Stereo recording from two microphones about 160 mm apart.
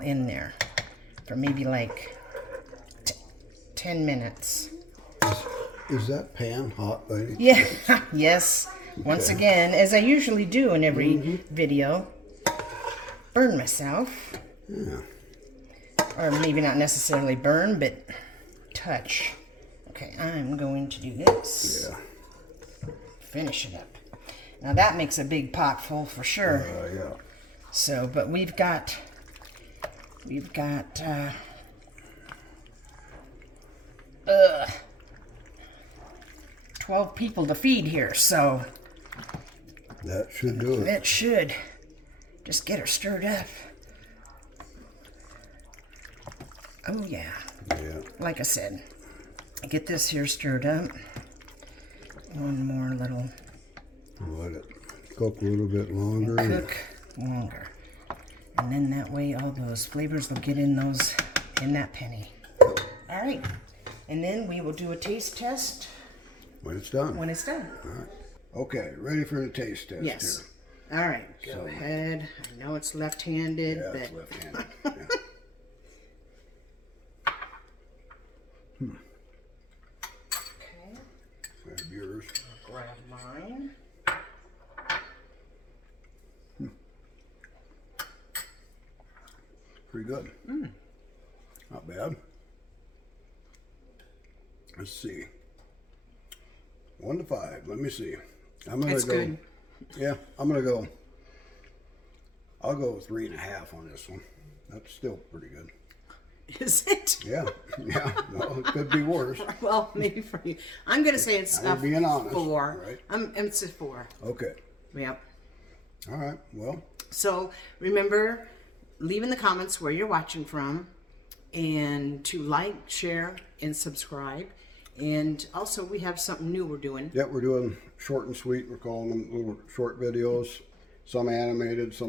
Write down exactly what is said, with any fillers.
in there for maybe like t ten minutes. Is, is that pan hot, lady? Yeah, yes. Okay. Once again, as I usually do in every mm-hmm. video, burn myself. Yeah. Or maybe not necessarily burn, but touch. Okay, I'm going to do this. Yeah. Finish it up. Now that makes a big pot full for sure. Uh, yeah. So, but we've got, we've got, uh, uh, twelve people to feed here, so. That should do it. That should. Just get her stirred up. Oh yeah. Yeah. Like I said, get this here stirred up. One more little. Let it cook a little bit longer. Cook longer. And then that way all those flavors will get in those, in that penny. All right. And then we will do a taste test. When it's done. When it's done. All right. Okay, ready for the taste test. Yes. Here. All right, go so, ahead. I know it's left-handed, yeah, but... it's left-handed. Yeah. hmm. Okay. Grab yours. I'll grab mine. Hmm. Pretty good. Mm. Not bad. Let's see. One to five. Let me see. I'm gonna That's go. Good. Yeah, I'm gonna go. I'll go three and a half on this one. That's still pretty good. Is it? Yeah, yeah. Well, it could be worse. Well, maybe for you. I'm gonna say it's I'm being honest, four. Right? I'm. It's a four. Okay. Yep. All right. Well. So remember, leave in the comments where you're watching from, and to like, share, and subscribe. And also, we have something new we're doing. Yeah, we're doing short and sweet. We're calling them little short videos. Some animated, some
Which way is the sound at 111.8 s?
Centre (ahead or behind).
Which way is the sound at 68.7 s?
5° right (ahead or behind).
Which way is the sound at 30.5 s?
60° right (ahead or behind).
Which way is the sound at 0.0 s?
60° right (ahead or behind).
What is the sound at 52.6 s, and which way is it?
Speech, 65° right (ahead or behind).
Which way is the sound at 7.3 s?
50° right (ahead or behind).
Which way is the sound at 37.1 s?
60° right (ahead or behind).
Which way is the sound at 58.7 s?
65° right (ahead or behind).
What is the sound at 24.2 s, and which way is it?
Speech, 50° right (ahead or behind).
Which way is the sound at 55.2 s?
5° left (ahead or behind).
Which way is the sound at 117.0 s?
20° left (ahead or behind).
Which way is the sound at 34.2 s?
60° right (ahead or behind).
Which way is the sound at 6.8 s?
5° left (ahead or behind).